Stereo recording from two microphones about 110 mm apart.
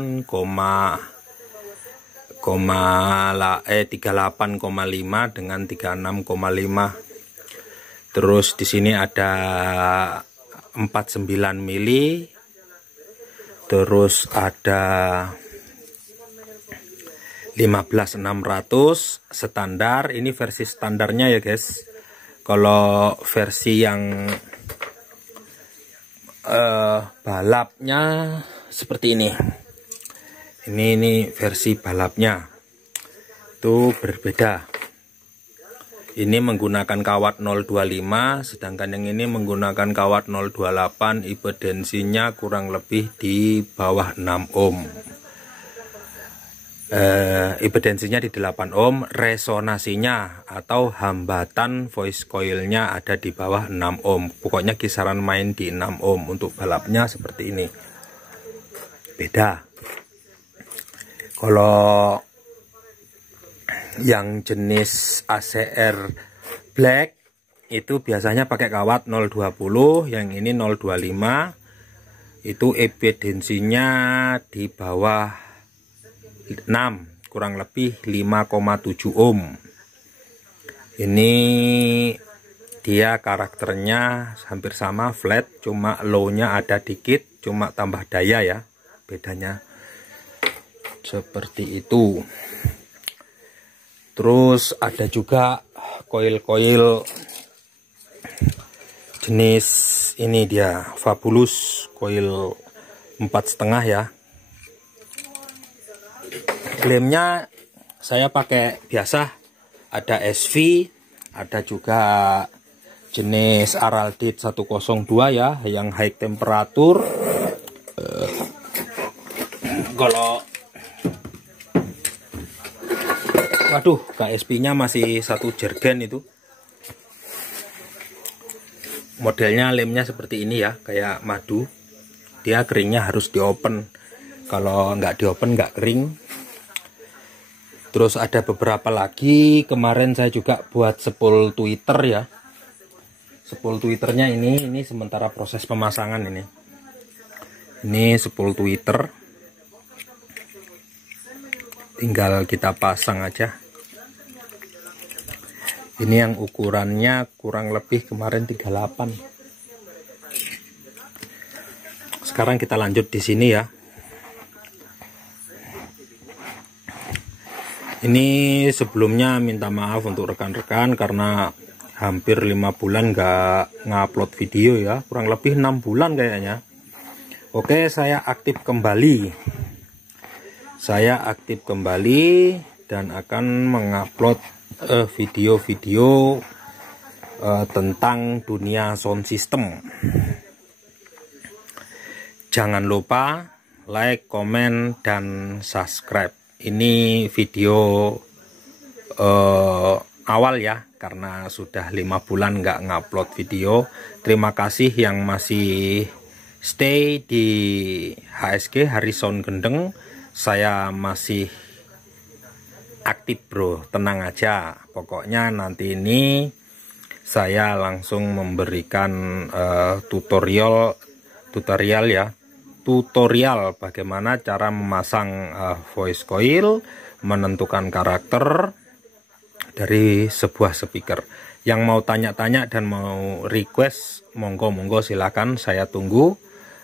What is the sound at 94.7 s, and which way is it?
Speech, 50° right (ahead or behind).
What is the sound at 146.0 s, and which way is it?
A man's voice, 20° right (ahead or behind).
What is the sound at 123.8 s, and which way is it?
Speech, 85° right.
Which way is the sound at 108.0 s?
45° right (ahead or behind).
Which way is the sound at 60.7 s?
25° right (ahead or behind).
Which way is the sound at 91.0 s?
50° right (ahead or behind).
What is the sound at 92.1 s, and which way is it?
Speech, 35° right (ahead or behind).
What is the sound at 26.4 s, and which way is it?
Speech, 25° right (ahead or behind).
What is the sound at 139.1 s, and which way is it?
Speech, 60° right (ahead or behind).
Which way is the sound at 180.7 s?
10° right (ahead or behind).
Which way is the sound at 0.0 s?
Centre (ahead or behind).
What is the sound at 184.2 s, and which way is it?
Speech, 40° right (ahead or behind).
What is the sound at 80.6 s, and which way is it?
Mantra, 15° right (ahead or behind).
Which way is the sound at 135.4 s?
20° left (ahead or behind).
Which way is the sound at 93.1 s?
20° right (ahead or behind).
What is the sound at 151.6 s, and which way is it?
Speech, 15° right (ahead or behind).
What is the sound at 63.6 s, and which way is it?
Speech, 25° right (ahead or behind).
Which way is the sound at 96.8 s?
25° right (ahead or behind).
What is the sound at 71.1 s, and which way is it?
Speech, 15° right (ahead or behind).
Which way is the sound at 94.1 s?
30° right (ahead or behind).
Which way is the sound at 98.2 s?
15° right (ahead or behind).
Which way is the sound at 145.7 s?
40° right (ahead or behind).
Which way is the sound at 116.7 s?
80° right.